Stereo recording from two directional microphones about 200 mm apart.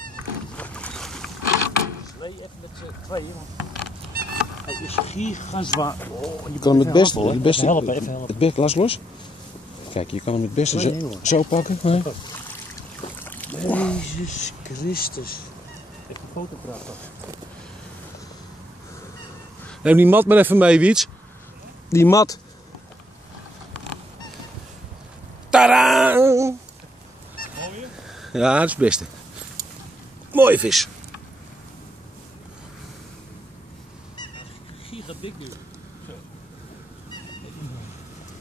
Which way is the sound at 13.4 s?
5° left (ahead or behind).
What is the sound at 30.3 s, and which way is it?
Speech, 10° right (ahead or behind).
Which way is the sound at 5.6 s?
20° left (ahead or behind).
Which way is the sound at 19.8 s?
10° right (ahead or behind).